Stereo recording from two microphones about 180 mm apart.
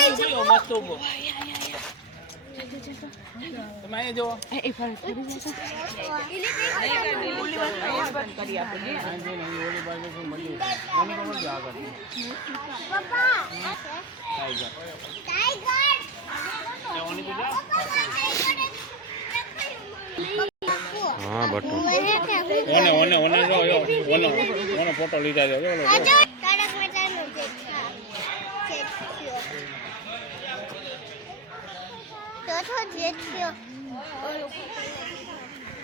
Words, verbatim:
મસ્ત ઉભો તમે અહીંયા જો એ એ ફરક કરી જશે ઓલી વાત બંધ કરી આપને આજે નહીં ઓલી બાજુ કો મળી મને કોણ જા કરી પપ્પા ટાઈગર ટાઈગર ઓની તો જા हां बटू ओने ओने ओने जो ओनो ओनो फोटो लीधा दे ओनो कड़क मचानो चेक चेक तो तो जेट ओलो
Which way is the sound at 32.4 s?
15° left (ahead or behind).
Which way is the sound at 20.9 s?
55° left (ahead or behind).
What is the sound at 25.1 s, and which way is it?
Speech, 65° left (ahead or behind).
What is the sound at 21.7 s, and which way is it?
A child's voice, 50° left (ahead or behind).